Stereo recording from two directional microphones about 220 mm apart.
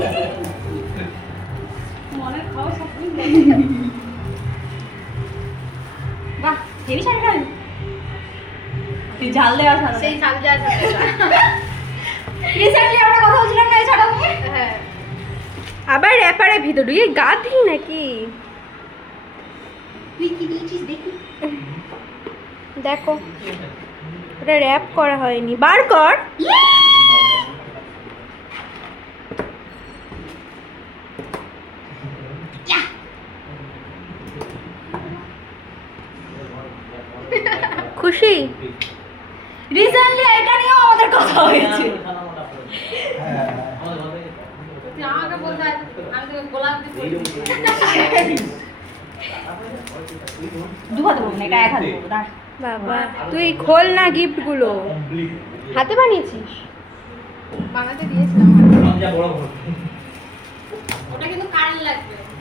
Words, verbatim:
বাহ হেভি শাড়ি খাবি তুই ঝাল দেওয়া ছাড়া সেই ঝাল দেওয়া ছাড়া রিসেন্টলি আমরা কথা বলছিলাম না এই ছাড়া হ্যাঁ আবার র্যাপারে ভিতর ঢুকে গাধি নাকি তুই কি দিয়েছিস দেখি দেখো ওটা র্যাপ করা হয়নি বার কর খুশি রিসেন্টলি এটা নিয়ে আমাদের কথা হয়েছে তুই আমাকে বলতে আমি তোকে গোলাপ দিই দু হাতে বলবো না এটা এক হাতে বলবো দাঁড়া বাবা তুই খোল না গিফট গুলো হাতে বানিয়েছিস বানাতে দিয়েছিলাম ওটা কিন্তু কারেন্ট লাগবে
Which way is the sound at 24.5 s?
10° right (ahead or behind).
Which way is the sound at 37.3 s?
15° left (ahead or behind).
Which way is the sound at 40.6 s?
35° right (ahead or behind).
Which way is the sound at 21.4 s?
5° right (ahead or behind).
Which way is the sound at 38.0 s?
10° right (ahead or behind).